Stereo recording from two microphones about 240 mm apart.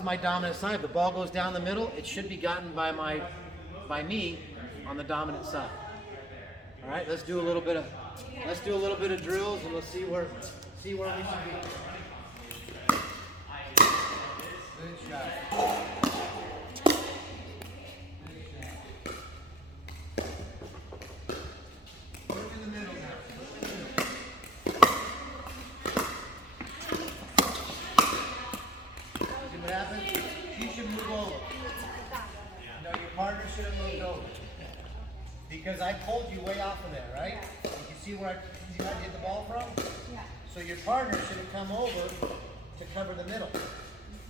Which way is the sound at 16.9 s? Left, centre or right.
Right.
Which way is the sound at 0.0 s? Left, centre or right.
Centre.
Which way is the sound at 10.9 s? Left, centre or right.
Centre.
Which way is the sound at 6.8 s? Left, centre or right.
Centre.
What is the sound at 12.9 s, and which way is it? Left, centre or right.
Basketball bounce, centre.